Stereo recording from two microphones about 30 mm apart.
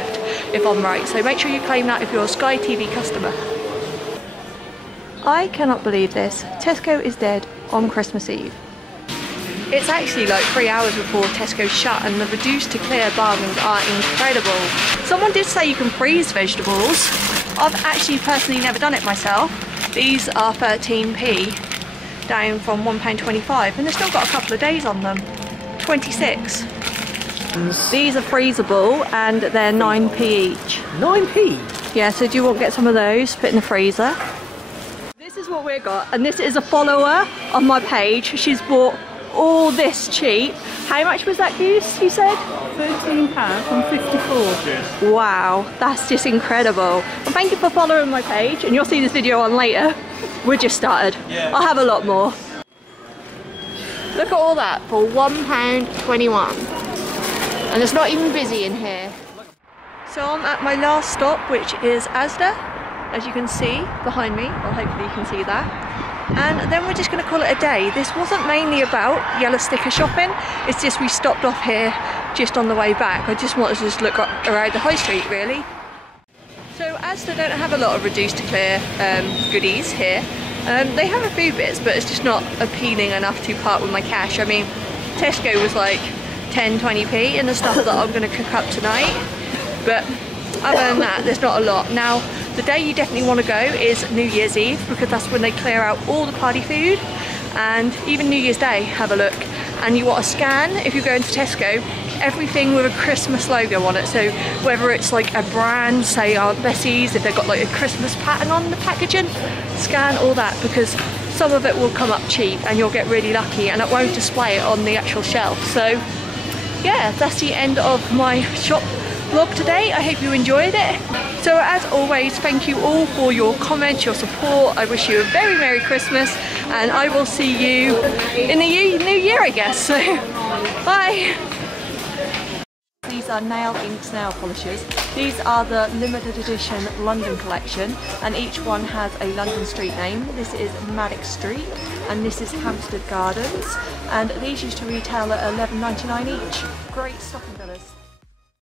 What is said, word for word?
if I'm right. So make sure you claim that if you're a Sky T V customer. I cannot believe this. Tesco is dead on Christmas Eve. It's actually like three hours before Tesco shut, and the reduced to clear bargains are incredible. Someone did say you can freeze vegetables. I've actually personally never done it myself. These are thirteen p, down from one pound twenty-five, and they've still got a couple of days on them. twenty-six. These are freezable and they're nine p each. nine p? Yeah, so do you want to get some of those, put in the freezer? This is what we've got, and this is a follower on my page. She's bought all this cheap. How much was that, Goose, you said? thirteen pounds from fifty-four. Wow, that's just incredible. Well, thank you for following my page, and you'll see this video on later. We just started. Yeah. I'll have a lot more. Look at all that for one pound twenty-one. And it's not even busy in here. So I'm at my last stop, which is Asda, as you can see behind me. Well, hopefully you can see that. And then we're just going to call it a day. This wasn't mainly about yellow sticker shopping. It's just we stopped off here just on the way back. I just wanted to just look around the high street, really. So Asda don't have a lot of reduced to clear um, goodies here. Um, they have a few bits, but it's just not appealing enough to part with my cash. I mean, Tesco was like ten, twenty p in the stuff that I'm going to cook up tonight. But other than that, there's not a lot. Now, the day you definitely want to go is New Year's Eve, because that's when they clear out all the party food, and even New Year's Day, have a look. And you want to scan, if you go into Tesco, everything with a Christmas logo on it. So whether it's like a brand, say Aunt Bessie's, if they've got like a Christmas pattern on the packaging, scan all that, because some of it will come up cheap and you'll get really lucky, and it won't display it on the actual shelf. So yeah, that's the end of my shop vlog today. I hope you enjoyed it. So as always, thank you all for your comments, your support. I wish you a very Merry Christmas, and I will see you in the new year, I guess. So bye. These are Nail Inks nail polishers. These are the limited edition London collection, and each one has a London street name. This is Maddox Street, and this is Hampstead Gardens, and these used to retail at eleven ninety-nine each. Great stocking fillers.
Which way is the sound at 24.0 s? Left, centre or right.
Right.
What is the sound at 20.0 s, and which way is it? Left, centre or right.
Speech, centre.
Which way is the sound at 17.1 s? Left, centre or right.
Right.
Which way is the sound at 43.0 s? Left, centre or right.
Left.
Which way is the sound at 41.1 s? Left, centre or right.
Left.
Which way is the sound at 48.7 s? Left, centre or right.
Left.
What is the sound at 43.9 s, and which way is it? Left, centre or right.
Speech, left.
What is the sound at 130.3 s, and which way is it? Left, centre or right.
Children playing, centre.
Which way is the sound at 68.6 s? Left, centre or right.
Right.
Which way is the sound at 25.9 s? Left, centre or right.
Centre.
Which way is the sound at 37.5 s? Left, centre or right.
Left.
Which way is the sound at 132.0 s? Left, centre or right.
Centre.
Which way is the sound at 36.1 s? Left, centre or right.
Left.